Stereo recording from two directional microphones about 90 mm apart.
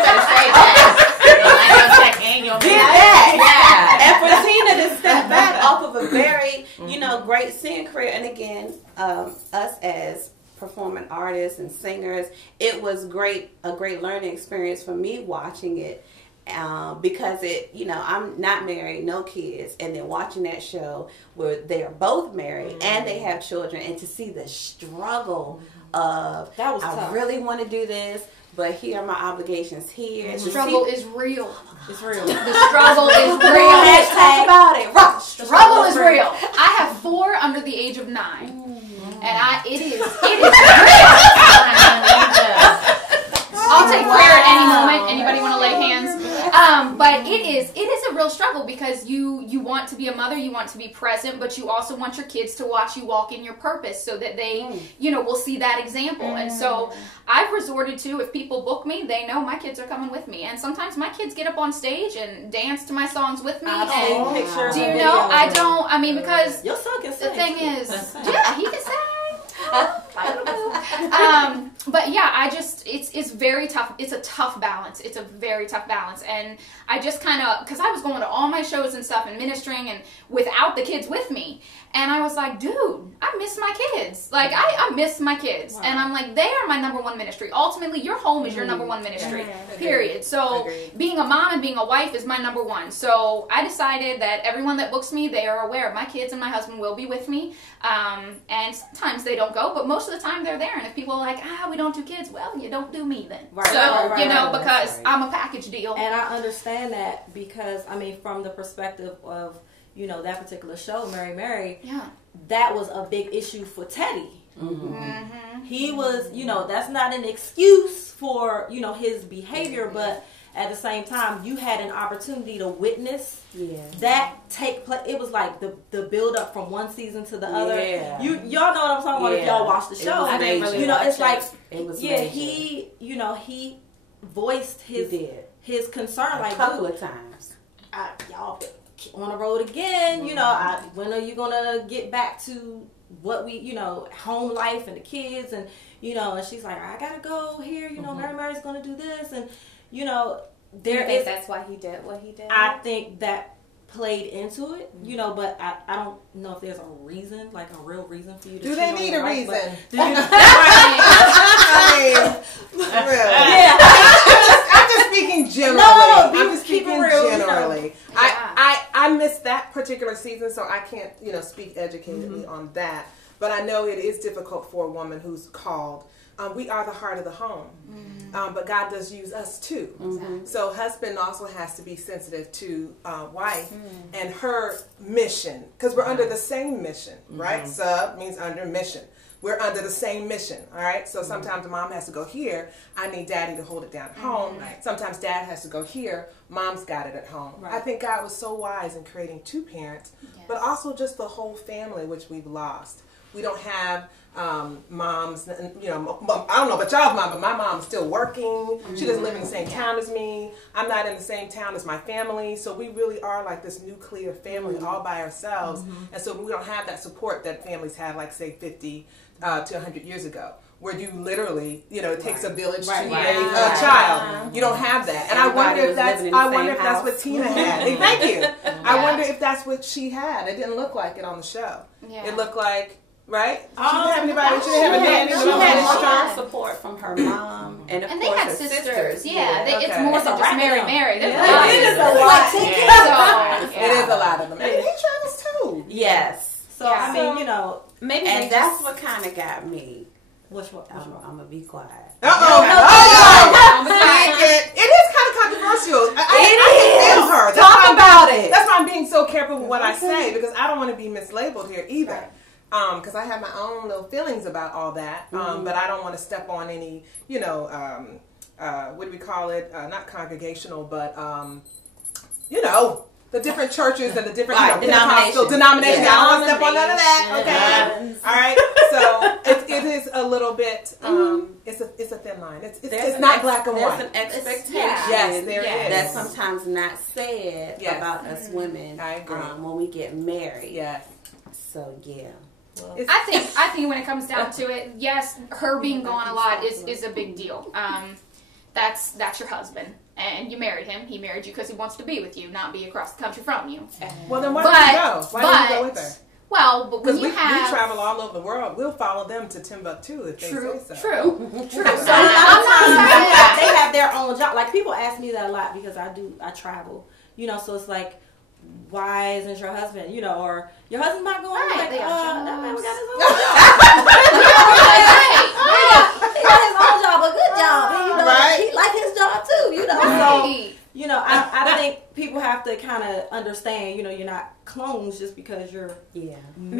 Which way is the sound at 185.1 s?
25° left (ahead or behind).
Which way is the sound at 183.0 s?
30° left (ahead or behind).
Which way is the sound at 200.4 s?
25° left (ahead or behind).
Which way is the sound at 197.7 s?
30° left (ahead or behind).